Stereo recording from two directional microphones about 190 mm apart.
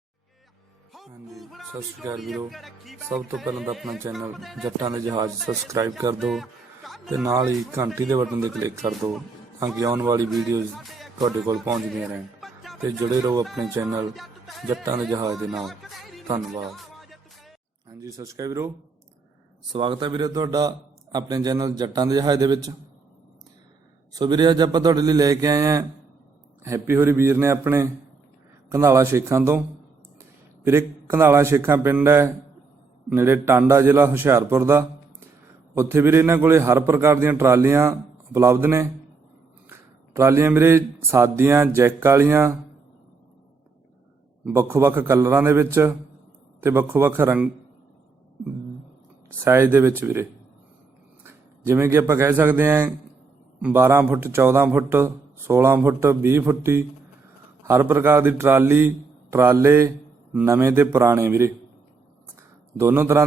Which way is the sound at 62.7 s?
10° right (ahead or behind).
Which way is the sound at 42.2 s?
15° right (ahead or behind).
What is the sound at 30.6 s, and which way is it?
A man's voice, 15° right (ahead or behind).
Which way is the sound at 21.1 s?
20° right (ahead or behind).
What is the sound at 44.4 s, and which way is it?
A man's voice, 15° right (ahead or behind).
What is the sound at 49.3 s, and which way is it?
A man's voice, 15° right (ahead or behind).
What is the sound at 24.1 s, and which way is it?
A man's voice, 20° right (ahead or behind).